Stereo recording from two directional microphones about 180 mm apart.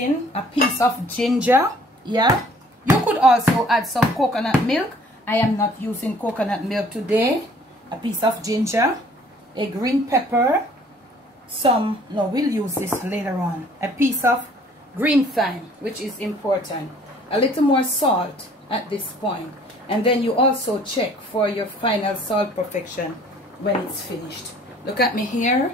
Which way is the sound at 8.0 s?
20° right (ahead or behind).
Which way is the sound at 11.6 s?
25° right (ahead or behind).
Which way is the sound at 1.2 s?
Centre (ahead or behind).